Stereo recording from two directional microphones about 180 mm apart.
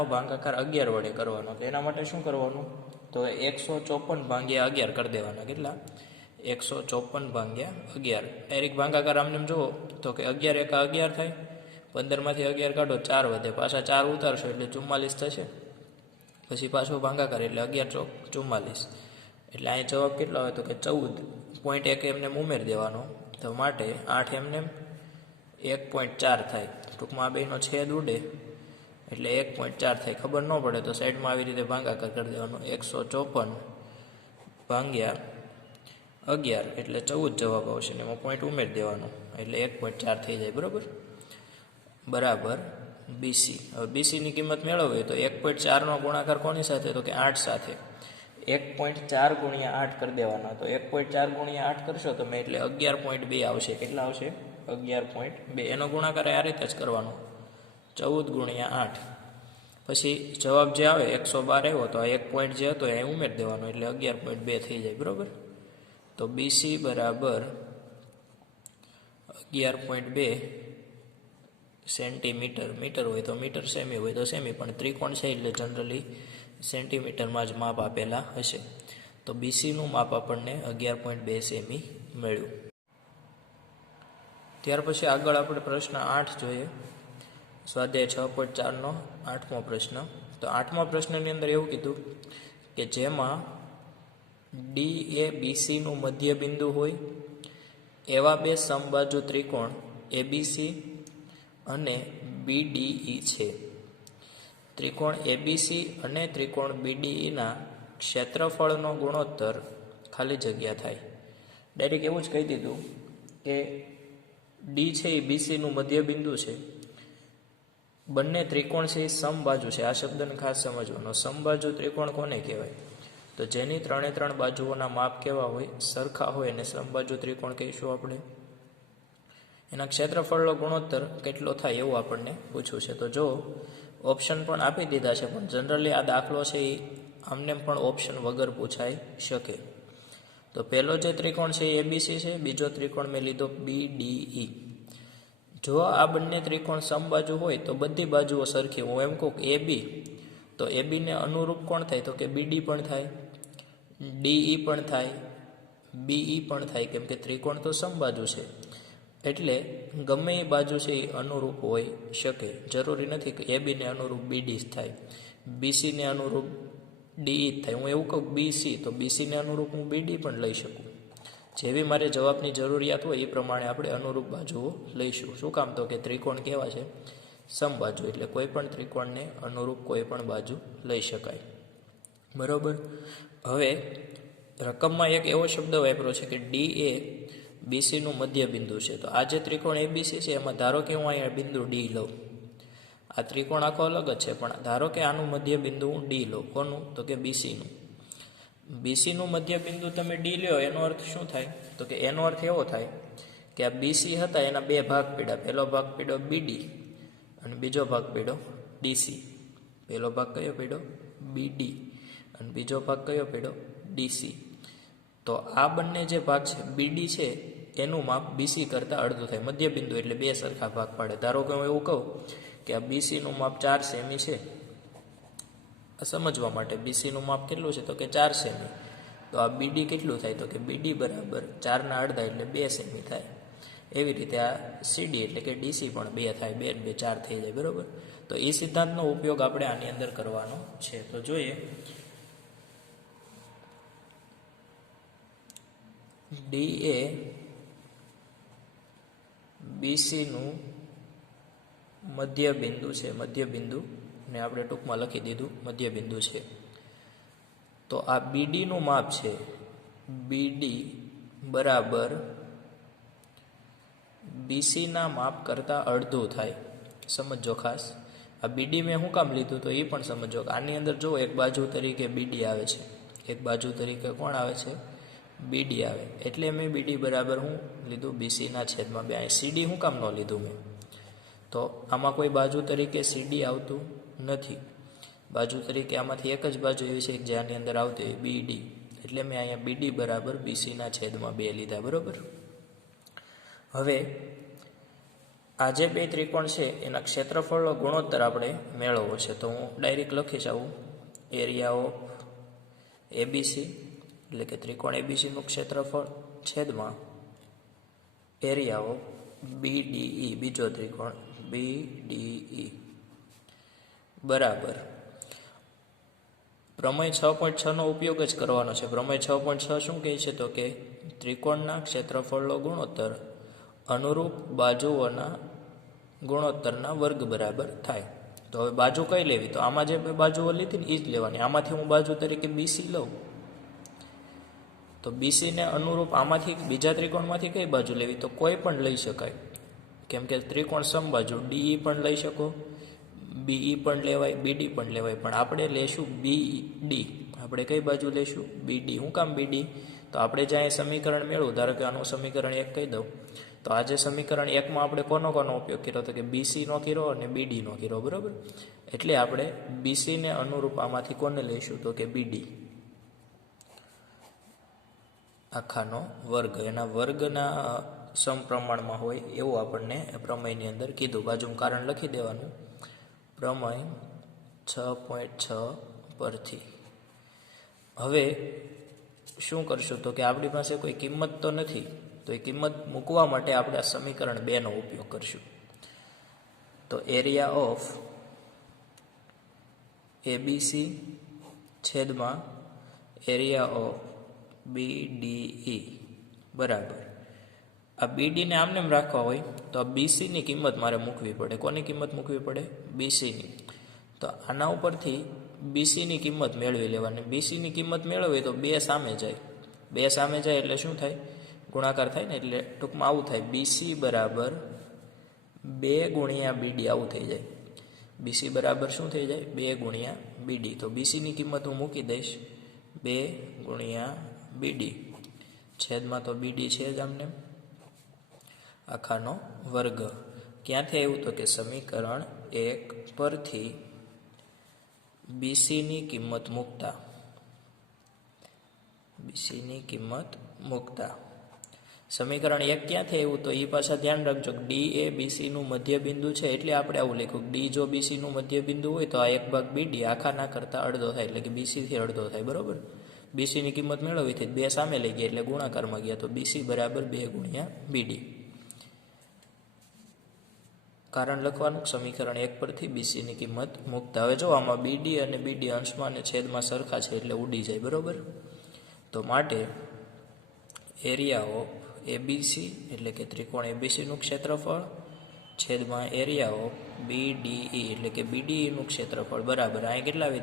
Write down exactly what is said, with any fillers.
ભાગાકાર અગિયાર વડે કરવાનો. તો એના માટે શું કરવાનું, તો એકસો ચોપન ભાગ્યા અગિયાર કરી દેવાના. કેટલા? એકસો ચોપન ભાગ્યા અગિયાર. ડાયરેક્ટ ભાગાકાર આમને જુઓ તો કે અગિયાર એકા અગિયાર થાય, પંદરમાંથી અગિયાર કાઢો ચાર વધે, પાછા ચાર ઉતારશો એટલે ચુમ્માલીસ થશે. પછી પાછો ભાગાકાર એટલે અગિયાર ચોક ચુમ્માલીસ. એટલે અહીં જવાબ કેટલો આવે તો કે ચૌદ પોઈન્ટ એક એમને ઉમેરી દેવાનો. તો માટે આઠ એમને એક પોઈન્ટ ચાર થાય. ટૂંકમાં આ બેનો છેદ ઉડે એટલે એક પોઈન્ટ ચાર થાય. ખબર ન પડે તો સાઈડમાં આવી રીતે ભાગાકાર કરી દેવાનો. એકસો ચોપન ભાગ્યા અગિયાર એટલે ચૌદ જવાબ આવશે ને એમાં પોઈન્ટ ઉમેરી દેવાનો એટલે એક પોઈન્ટ ચાર થઈ જાય. બરાબર બરાબર બીસી. હવે બીસીની કિંમત મેળવવી તો એક પોઈન્ટ ચારનો ગુણાકાર કોની સાથે તો કે આઠ સાથે. એક પોઈન્ટ ચાર ગુણ્યા આઠ કરી દેવાના. તો એક પોઈન્ટ ચાર ગુણ્યા આઠ કરશો તમે એટલે અગિયાર પોઈન્ટ બે આવશે. કેટલા આવશે? અગિયાર પોઈન્ટ બે. એનો ગુણાકાર આ રીતે જ કરવાનો, ચૌદ ગુણ્યા આઠ. પછી જવાબ જે આવે એકસો બાર આવ્યો તો આ એક પોઈન્ટ જે હતો એ ઉમેરી દેવાનો એટલે અગિયાર પોઈન્ટ બે થઈ જાય. બરાબર. તો બીસી બરાબર અગિયાર પોઈન્ટ બે સેન્ટીમીટર. મીટર હોય તો મીટર, સેમી હોય તો સેમી, પણ ત્રિકોણ છે એટલે જનરલી સેન્ટીમીટરમાં જ માપ આપેલા હશે. તો બીસીનું માપ આપણને અગિયાર પોઈન્ટ બે સેમી મળ્યું. ત્યાર પછી આગળ આપણે પ્રશ્ન આઠ જોઈએ. સ્વાધ્યાય છ પોઈન્ટ ચારનો આઠમો પ્રશ્ન. તો આઠમા પ્રશ્નની અંદર એવું કીધું કે જેમાં ડી એ બીસીનું મધ્ય બિંદુ હોય એવા બે સમબાજુ ત્રિકોણ એબીસી અને બીડીઈ છે. ત્રિકોણ એબીસી અને ત્રિકોણ બીડીઈના ક્ષેત્રફળનો ગુણોત્તર ખાલી જગ્યા થાય. ડાયરેક્ટ એવું જ કહી દીધું કે ડી છે એ બીસીનું મધ્ય બિંદુ છે. બંને ત્રિકોણ છે એ સમબાજુ છે. આ શબ્દને ખાસ સમજવાનો. સમબાજુ ત્રિકોણ કોને કહેવાય તો જેની ત્રણે ત્રણ બાજુઓના માપ કેવા હોય, સરખા હોય અને સમબાજુ ત્રિકોણ કહીશું આપણે. એના ક્ષેત્રફળનો ગુણોત્તર કેટલો થાય એવું આપણને પૂછવું છે. તો જો ઓપ્શન પણ આપી દીધા છે, પણ જનરલી આ દાખલો છે એ આમને પણ ઓપ્શન વગર પૂછાઈ શકે. તો પહેલો જે ત્રિકોણ છે એ એબીસી છે, બીજો ત્રિકોણ મેં લીધો બીડીઈ. જો આ બંને ત્રિકોણ સમબાજુ હોય તો બધી બાજુઓ સરખી. હું એમ કહું એ બી તો એ બીને અનુરૂપ કોણ થાય તો કે બીડી પણ થાય, ડીઈ પણ થાય, બીઈ પણ થાય, કેમ કે ત્રિકોણ તો સમબાજુ છે. એટલે ગમે એ બાજુ છે એ અનુરૂપ હોઈ શકે. જરૂરી નથી કે એ બીને અનુરૂપ બીડી જ થાય, બીસીને અનુરૂપ ડીઈ જ થાય. હું એવું કહું બીસી તો બીસીને અનુરૂપ હું બીડી પણ લઈ શકું. જેવી મારે જવાબની જરૂરિયાત હોય એ પ્રમાણે આપણે અનુરૂપ બાજુઓ લઈશું. શું કામ તો કે ત્રિકોણ કેવા છે સમબાજુ, એટલે કોઈ પણ ત્રિકોણને અનુરૂપ કોઈ પણ બાજુ લઈ શકાય. બરાબર. હવે રકમમાં એક એવો શબ્દ વાપર્યો છે કે ડી એ બીસીનું મધ્ય બિંદુ છે. તો આ જે ત્રિકોણ એબીસી છે એમાં ધારો કે હું અહીંયા બિંદુ ડી લઉં. આ ત્રિકોણ આખો અલગ જ છે, પણ ધારો કે આનું મધ્ય બિંદુ હું ડી લઉં. કોનું તો કે બીસીનું. બીસીનું મધ્ય બિંદુ તમે ડી લ્યો એનો અર્થ શું થાય તો કે એનો અર્થ એવો થાય કે આ બીસી હતા એના બે ભાગ પડ્યા. પહેલો ભાગ પડ્યો બીડી અને બીજો ભાગ પડ્યો ડીસી. પહેલો ભાગ કયો પડ્યો બીડી અને બીજો ભાગ કયો પડ્યો ડીસી. તો આ બંને જે ભાગ છે બીડી છે એનું માપ બીસી કરતાં અડધું થાય. મધ્ય બિંદુ એટલે બે સરખા ભાગ પાડે. ધારો કે હું એવું કહું કે આ બીસીનું માપ ચાર સેમી છે. સમજવા માટે બીસીનું માપ કેટલું છે તો કે ચાર સેમી. તો આ બીડી કેટલું થાય તો કે બીડી બરાબર ચારના અડધા એટલે બે સેમી થાય. એવી રીતે આ સીડી એટલે કે ડીસી પણ બે થાય, બે બે ચાર થઈ જાય. બરાબર. તો એ સિદ્ધાંતનો ઉપયોગ આપણે આની અંદર કરવાનો છે. તો જોઈએ ડી એ બીસીનું મધ્ય બિંદુ છે, મધ્ય બિંદુ ને આપણે ટૂંકમાં લખી દીધું મધ્ય બિંદુ છે. તો આ બીડીનું માપ છે, બીડી બરાબર બીસીના માપ કરતાં અડધું થાય. સમજો ખાસ, આ બીડી મેં શું કામ લીધું તો એ પણ સમજો. આની અંદર જો એક બાજુ તરીકે બીડી આવે છે, એક બાજુ તરીકે કોણ આવે છે? બીડી આવે. એટલે મેં બીડી બરાબર હું લીધું બીસીના છેદમાં બે. અહીં સીડી શું કામ ન લીધું મેં? તો આમાં કોઈ બાજુ તરીકે સીડી આવતું નથી. બાજુ તરીકે આમાંથી એક જ બાજુ એવી છે જે આની અંદર આવતી હોય બીડી. એટલે મેં અહીંયા બીડી બરાબર બીસીના છેદમાં બે લીધા. બરાબર. હવે આ જે બે ત્રિકોણ છે એના ક્ષેત્રફળનો ગુણોત્તર આપણે મેળવવો છે. તો હું ડાયરેક્ટ લખીશ આવું, એરિયા ઓફ એબીસી એટલે કે ત્રિકોણ એબીસીનું ક્ષેત્રફળ છેદમાં એરિયા ઓફ બીડીઈ, બીજો ત્રિકોણ બીડીઈ બરાબર. પ્રમેય છ પોઈન્ટ છનો ઉપયોગ જ કરવાનો છે. પ્રમેય છ પોઈન્ટ છ શું કહે છે? તો કે ત્રિકોણના ક્ષેત્રફળનો ગુણોત્તર અનુરૂપ બાજુઓના ગુણોત્તરના વર્ગ બરાબર થાય. તો હવે બાજુ કઈ લેવી? તો આમાં જે બાજુઓ લીધી ને એ જ લેવાની. આમાંથી હું બાજુ તરીકે બીસી લઉં તો બીસીને અનુરૂપ આમાંથી બીજા ત્રિકોણમાંથી કઈ બાજુ લેવી? તો કોઈ પણ લઈ શકાય, કેમ કે ત્રિકોણ સમબાજુ. ડીઈ પણ લઈ શકો, બીઈ પણ લેવાય, બીડી પણ લેવાય. પણ આપણે લેશું બીડી. આપણે કઈ બાજુ લેશું? બીડી. શું કામ બીડી? તો આપણે જ્યાં સમીકરણ મેળવું, ધારો કે આનું સમીકરણ એક કહી દઉં, તો આજે સમીકરણ એકમાં આપણે કોનો કોનો ઉપયોગ કર્યો? તો કે બીસીનો કર્યો અને બીડીનો કર્યો. બરાબર. એટલે આપણે બીસીને અનુરૂપ આમાંથી કોને લઈશું? તો કે બીડી આખાનો વર્ગ, એના વર્ગના સમપ્રમાણમાં હોય એવું આપણને પ્રમેયની અંદર કીધું. બાજુમાં કારણ લખી દેવાનું, પ્રમેય છ પોઈન્ટ છ પરથી. હવે શું કરશું? તો કે આપણી પાસે કોઈ કિંમત તો નથી, તો એ કિંમત મૂકવા માટે આપણે આ સમીકરણ બે નો ઉપયોગ કરશું. તો એરિયા ઓફ એબીસી છેદમાં એરિયા ઓફ બીડીઈ બરાબર. આ બીડીને આમને એમ રાખવા હોય તો આ બીસીની કિંમત મારે મૂકવી પડે. કોની કિંમત મૂકવી પડે? બીસીની. તો આના ઉપરથી બીસીની કિંમત મેળવી લેવાની. બીસીની કિંમત મેળવી તો બે સામે જાય, બે સામે જાય એટલે શું થાય? ગુણાકાર થાય ને. એટલે ટૂંકમાં આવું થાય, બીસી બરાબર બે ગુણ્યા બીડી. આવું થઈ જાય. બીસી બરાબર શું થઈ જાય? બે ગુણ્યા બીડી. તો બીસીની કિંમત હું મૂકી દઈશ બે ગુણ્યા બીડી છેદમાં, તો બીડી છે જ આમને આખાનો વર્ગ. ક્યાંથી આવ્યું? તો કે સમીકરણ એક પરથી બીસીની કિંમત મૂકતા, બીસીની કિંમત મૂકતા સમીકરણ એક ક્યાંથી આવ્યું? તો એ પાછા ધ્યાન રાખજો, ડી એ બીસીનું મધ્ય બિંદુ છે એટલે આપણે આવું લખ્યું. ડી જો બીસીનું મધ્ય બિંદુ હોય તો આ એક ભાગ બીડી આખા ના કરતા અડધો થાય, એટલે કે બીસીથી અડધો થાય. બરોબર. બીસીની કિંમત મેળવી હતી, બે સામે લઈ ગયા એટલે ગુણાકારમાં ગયા. તો બીસી બરાબર બે ગુણ્યા બીડી. કારણ લખવાનું, સમીકરણ એક પરથી બીસીની કિંમત મૂકતા. હવે જો આમાં બીડી અને બીડી અંશમાં અને છેદમાં સરખા છે એટલે ઉડી જાય. બરોબર. તો માટે એરિયા ઓફ એબીસી એટલે કે ત્રિકોણ એબીસીનું ક્ષેત્રફળ છેદમાં એરિયા ઓફ બીડીઈ એટલે કે બીડીઈનું ક્ષેત્રફળ બરાબર. અહીં કેટલા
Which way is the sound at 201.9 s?
20° left (ahead or behind).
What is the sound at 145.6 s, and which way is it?
A man's voice, 25° left (ahead or behind).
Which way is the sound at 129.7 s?
25° left (ahead or behind).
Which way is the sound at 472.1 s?
25° left (ahead or behind).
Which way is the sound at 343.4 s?
25° left (ahead or behind).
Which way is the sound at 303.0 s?
25° left (ahead or behind).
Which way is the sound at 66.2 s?
25° left (ahead or behind).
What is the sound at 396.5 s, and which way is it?
A man's voice, 30° left (ahead or behind).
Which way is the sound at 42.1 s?
25° left (ahead or behind).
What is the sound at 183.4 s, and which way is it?
A man's voice, 30° left (ahead or behind).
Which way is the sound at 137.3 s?
25° left (ahead or behind).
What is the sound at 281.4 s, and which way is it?
A man's voice, 25° left (ahead or behind).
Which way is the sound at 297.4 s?
20° left (ahead or behind).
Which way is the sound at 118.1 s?
20° left (ahead or behind).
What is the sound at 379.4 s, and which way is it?
A man's voice, 20° left (ahead or behind).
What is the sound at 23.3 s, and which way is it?
A man's voice, 20° left (ahead or behind).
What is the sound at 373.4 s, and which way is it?
A man's voice, 20° left (ahead or behind).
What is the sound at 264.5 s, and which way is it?
A man's voice, 25° left (ahead or behind).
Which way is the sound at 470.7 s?
25° left (ahead or behind).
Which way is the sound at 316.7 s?
25° left (ahead or behind).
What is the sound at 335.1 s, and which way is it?
A man's voice, 25° left (ahead or behind).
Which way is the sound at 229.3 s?
20° left (ahead or behind).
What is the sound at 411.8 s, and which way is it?
A man's voice, 25° left (ahead or behind).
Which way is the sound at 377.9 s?
25° left (ahead or behind).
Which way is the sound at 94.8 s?
25° left (ahead or behind).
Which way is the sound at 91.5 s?
25° left (ahead or behind).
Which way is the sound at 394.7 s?
30° left (ahead or behind).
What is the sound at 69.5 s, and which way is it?
Speech, 30° left (ahead or behind).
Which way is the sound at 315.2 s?
25° left (ahead or behind).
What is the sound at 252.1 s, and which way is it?
A man's voice, 20° left (ahead or behind).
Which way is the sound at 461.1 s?
25° left (ahead or behind).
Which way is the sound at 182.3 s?
25° left (ahead or behind).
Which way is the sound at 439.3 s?
30° left (ahead or behind).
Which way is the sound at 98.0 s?
25° left (ahead or behind).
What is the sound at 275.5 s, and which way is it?
A man's voice, 25° left (ahead or behind).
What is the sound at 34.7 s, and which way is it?
A man's voice, 30° left (ahead or behind).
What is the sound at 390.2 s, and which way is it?
A man's voice, 20° left (ahead or behind).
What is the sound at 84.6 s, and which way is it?
Speech, 25° left (ahead or behind).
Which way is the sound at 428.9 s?
25° left (ahead or behind).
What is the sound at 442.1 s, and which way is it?
A man's voice, 25° left (ahead or behind).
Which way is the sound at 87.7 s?
25° left (ahead or behind).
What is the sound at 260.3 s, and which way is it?
A man's voice, 25° left (ahead or behind).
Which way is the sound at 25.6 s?
25° left (ahead or behind).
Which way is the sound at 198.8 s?
25° left (ahead or behind).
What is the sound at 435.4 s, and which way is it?
A man's voice, 30° left (ahead or behind).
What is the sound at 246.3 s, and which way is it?
Speech, 20° left (ahead or behind).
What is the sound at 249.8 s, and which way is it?
A man's voice, 20° left (ahead or behind).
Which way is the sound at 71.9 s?
30° left (ahead or behind).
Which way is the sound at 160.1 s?
25° left (ahead or behind).